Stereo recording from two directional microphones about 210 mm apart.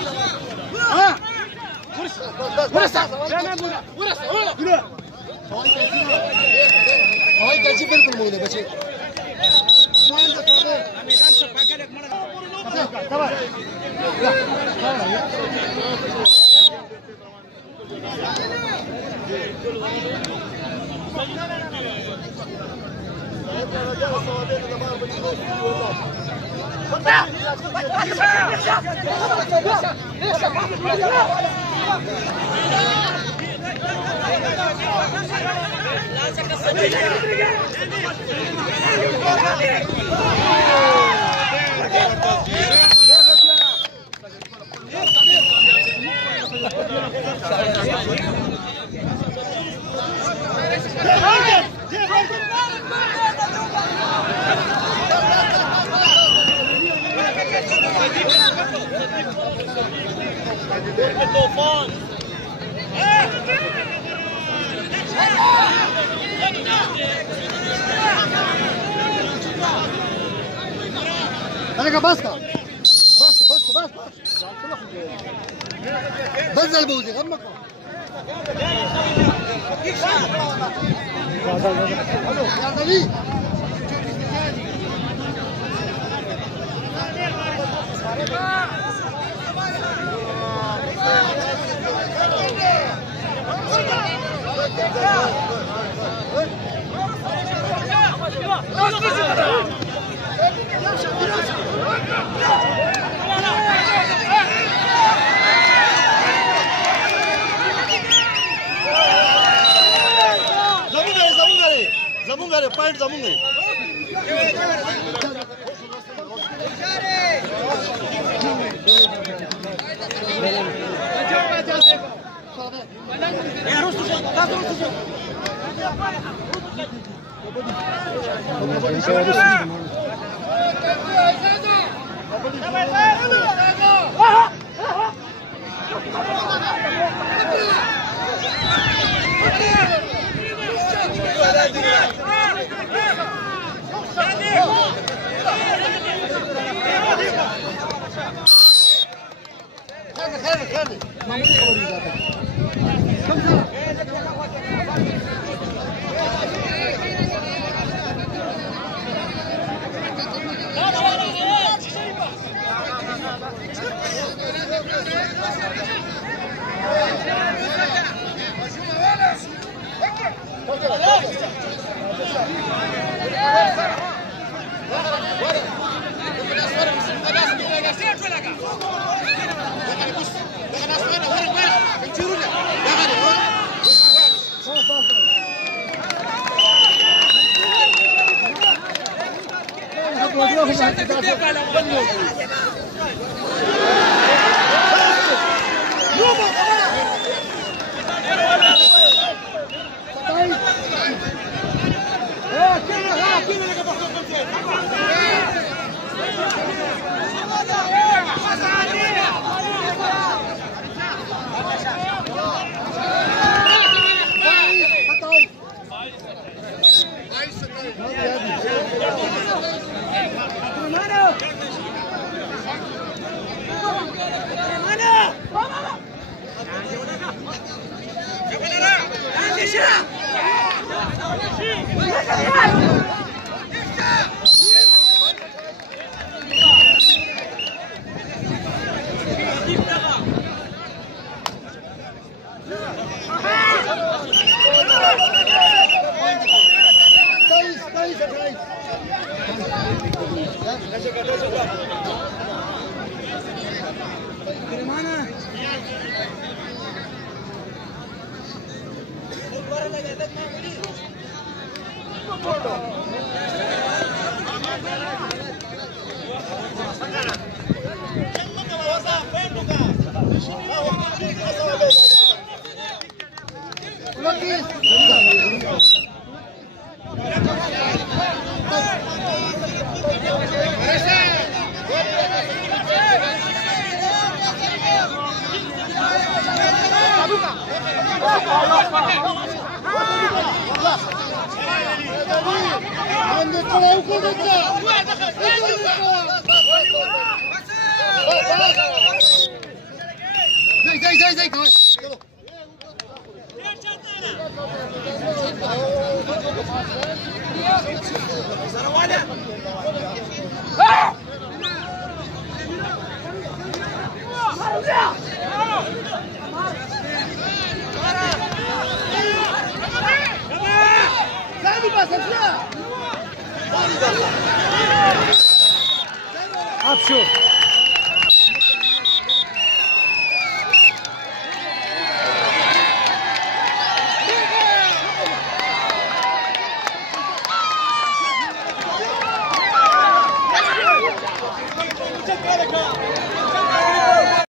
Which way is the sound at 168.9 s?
50° left (ahead or behind).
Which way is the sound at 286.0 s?
55° left (ahead or behind).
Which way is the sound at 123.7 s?
20° left (ahead or behind).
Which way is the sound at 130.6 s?
50° right (ahead or behind).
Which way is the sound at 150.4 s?
Centre (ahead or behind).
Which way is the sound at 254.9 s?
55° left (ahead or behind).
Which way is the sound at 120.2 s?
30° left (ahead or behind).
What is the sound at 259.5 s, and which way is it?
Chatter, 35° left (ahead or behind).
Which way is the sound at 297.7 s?
55° left (ahead or behind).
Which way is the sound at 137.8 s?
15° left (ahead or behind).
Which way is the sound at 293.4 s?
40° left (ahead or behind).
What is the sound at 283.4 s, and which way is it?
Vehicle, 45° left (ahead or behind).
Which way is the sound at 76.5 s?
50° left (ahead or behind).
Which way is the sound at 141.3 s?
50° left (ahead or behind).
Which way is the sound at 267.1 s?
5° left (ahead or behind).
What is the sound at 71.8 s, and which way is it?
Speech, 5° left (ahead or behind).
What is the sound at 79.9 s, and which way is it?
Speech, 50° left (ahead or behind).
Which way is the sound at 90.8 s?
25° left (ahead or behind).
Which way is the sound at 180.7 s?
40° left (ahead or behind).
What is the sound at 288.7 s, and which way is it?
Chatter, 35° right (ahead or behind).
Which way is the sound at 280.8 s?
45° right (ahead or behind).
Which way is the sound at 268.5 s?
35° left (ahead or behind).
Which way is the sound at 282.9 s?
45° left (ahead or behind).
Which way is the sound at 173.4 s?
Centre (ahead or behind).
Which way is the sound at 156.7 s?
45° right (ahead or behind).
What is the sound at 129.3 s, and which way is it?
Speech, centre (ahead or behind).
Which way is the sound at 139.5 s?
50° left (ahead or behind).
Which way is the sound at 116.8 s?
50° left (ahead or behind).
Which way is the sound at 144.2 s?
45° left (ahead or behind).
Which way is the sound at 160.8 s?
30° left (ahead or behind).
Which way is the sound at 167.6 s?
50° left (ahead or behind).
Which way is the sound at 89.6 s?
50° left (ahead or behind).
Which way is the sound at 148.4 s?
35° left (ahead or behind).